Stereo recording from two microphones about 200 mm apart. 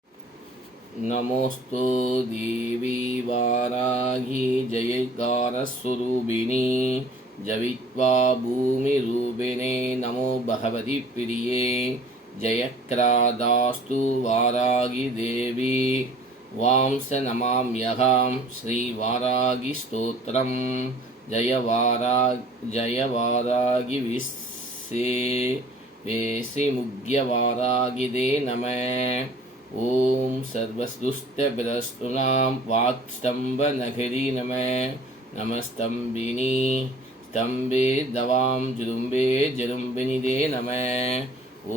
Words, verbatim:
नमोस्तु देवी वाराही जयगानस्वरूपिणी जवित्वा भूमिरूपिणे नमो भगवति प्रिये जयक्रादास्तु वारागी देवी वांस नमाम्यहं श्रीवारागी स्तोत्रम जय वारा जय वारागी विस्से वेसि मुग्य वारागिदे नमः। ओम सर्वस्तुष्टप्रस्तुनां वाक्स्तंभनगरी नमः। नमस्तंभिनी स्तंभे दवां जुलुम्बे जलुम्बिनिदे नमः।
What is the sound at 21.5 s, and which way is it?
Speech, 35° left (ahead or behind).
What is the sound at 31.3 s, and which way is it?
Speech, 35° left (ahead or behind).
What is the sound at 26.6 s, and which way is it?
Speech, 35° left (ahead or behind).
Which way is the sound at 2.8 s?
35° left (ahead or behind).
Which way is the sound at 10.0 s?
35° left (ahead or behind).